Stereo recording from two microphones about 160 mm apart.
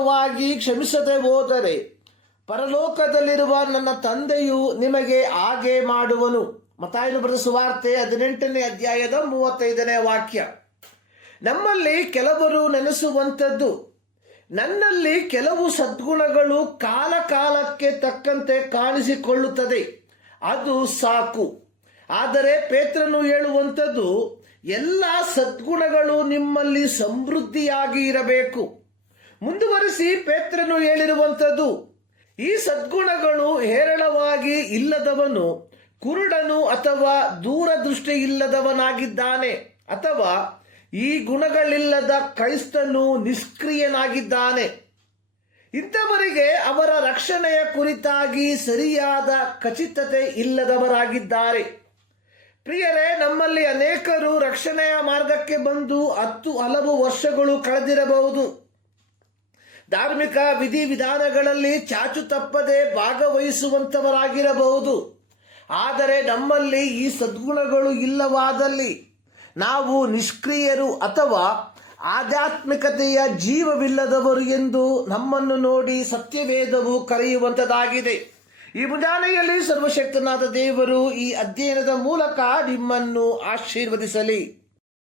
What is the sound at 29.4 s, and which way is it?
Speech, 55° left (ahead or behind).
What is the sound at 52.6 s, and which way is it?
Speech, 60° left (ahead or behind).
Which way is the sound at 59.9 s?
55° left (ahead or behind).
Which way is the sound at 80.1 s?
35° left (ahead or behind).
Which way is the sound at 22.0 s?
55° left (ahead or behind).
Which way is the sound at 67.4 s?
25° left (ahead or behind).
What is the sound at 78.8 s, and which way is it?
A man's voice, 20° left (ahead or behind).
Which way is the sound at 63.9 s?
55° left (ahead or behind).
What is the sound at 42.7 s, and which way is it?
Speech, 50° left (ahead or behind).